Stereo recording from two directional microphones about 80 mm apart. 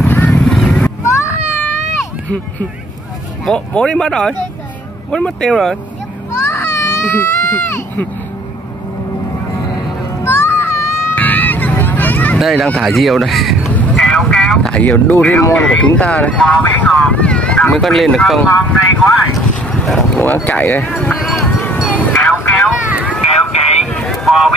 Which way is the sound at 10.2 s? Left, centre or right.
Left.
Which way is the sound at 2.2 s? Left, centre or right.
Centre.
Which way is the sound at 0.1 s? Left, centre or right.
Centre.